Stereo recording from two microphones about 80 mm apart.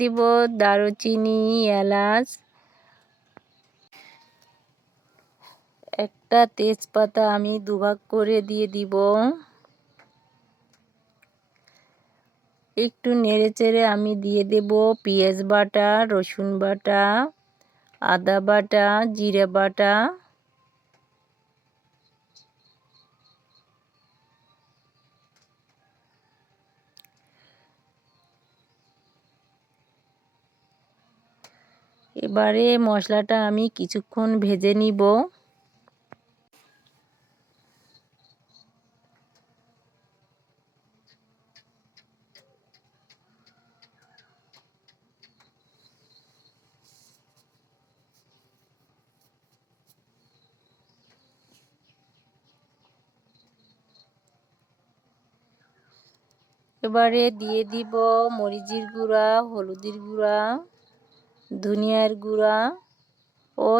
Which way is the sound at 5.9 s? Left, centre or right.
Right.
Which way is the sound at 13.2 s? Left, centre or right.
Right.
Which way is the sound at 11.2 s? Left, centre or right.
Right.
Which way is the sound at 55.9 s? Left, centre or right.
Right.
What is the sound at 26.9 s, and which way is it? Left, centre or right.
Music, right.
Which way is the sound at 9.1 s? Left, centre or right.
Centre.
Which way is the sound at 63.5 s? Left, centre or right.
Right.